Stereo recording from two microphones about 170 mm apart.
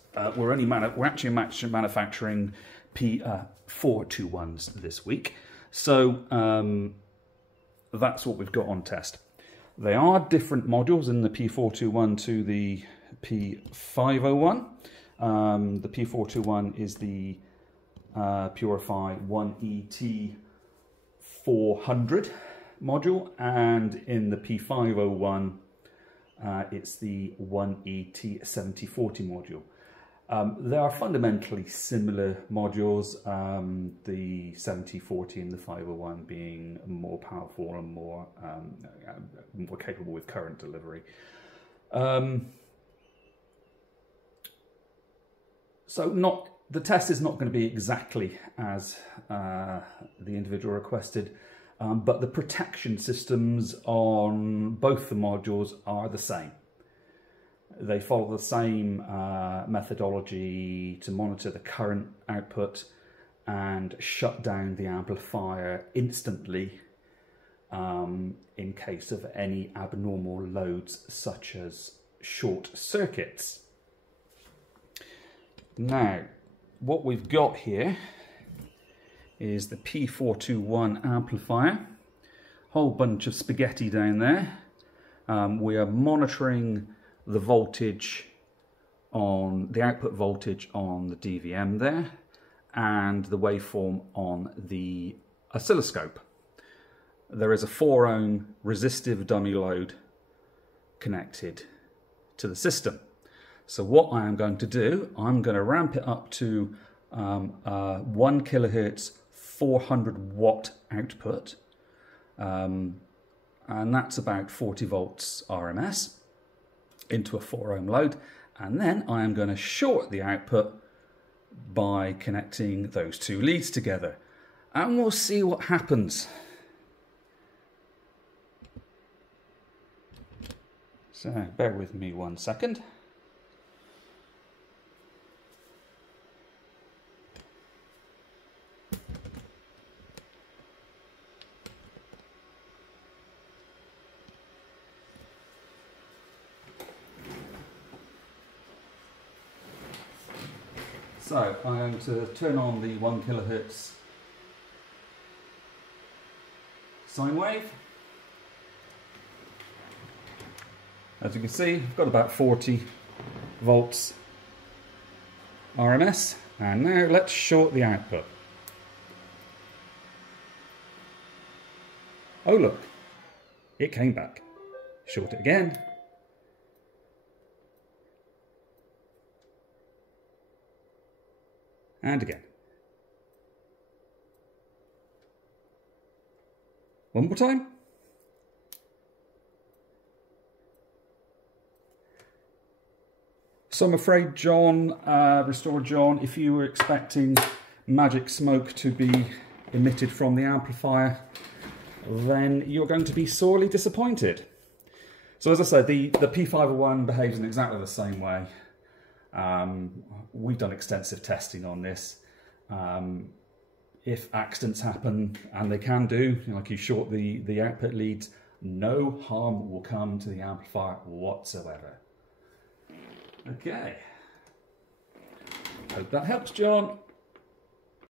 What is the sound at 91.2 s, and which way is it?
Speech, 5° left (ahead or behind).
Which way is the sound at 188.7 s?
20° right (ahead or behind).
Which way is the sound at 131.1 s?
Centre (ahead or behind).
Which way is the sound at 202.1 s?
45° right (ahead or behind).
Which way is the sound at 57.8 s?
10° right (ahead or behind).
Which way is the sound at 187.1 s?
60° right (ahead or behind).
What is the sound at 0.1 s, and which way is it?
Speech, 20° right (ahead or behind).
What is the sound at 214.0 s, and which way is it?
Speech, 90° right.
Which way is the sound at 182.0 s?
60° right (ahead or behind).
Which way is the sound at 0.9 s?
Centre (ahead or behind).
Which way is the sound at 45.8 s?
10° right (ahead or behind).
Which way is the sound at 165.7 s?
65° right (ahead or behind).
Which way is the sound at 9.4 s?
15° right (ahead or behind).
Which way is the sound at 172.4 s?
60° right (ahead or behind).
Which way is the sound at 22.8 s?
10° right (ahead or behind).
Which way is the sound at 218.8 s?
90° right.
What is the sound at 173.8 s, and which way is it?
Speech, 65° right (ahead or behind).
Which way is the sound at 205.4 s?
45° right (ahead or behind).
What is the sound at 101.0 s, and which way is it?
Speech, centre (ahead or behind).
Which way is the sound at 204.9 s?
45° right (ahead or behind).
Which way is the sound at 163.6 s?
50° right (ahead or behind).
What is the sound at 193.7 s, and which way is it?
Speech, 65° right (ahead or behind).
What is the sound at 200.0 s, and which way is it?
Speech, 75° right (ahead or behind).